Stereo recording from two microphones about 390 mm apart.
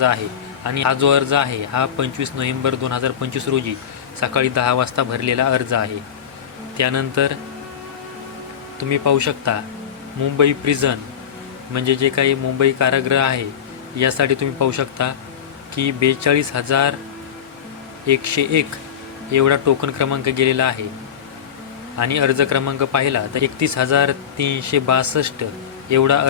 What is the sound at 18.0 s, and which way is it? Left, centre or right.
A man's voice, right.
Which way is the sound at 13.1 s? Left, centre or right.
Right.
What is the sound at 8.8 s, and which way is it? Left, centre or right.
Speech, right.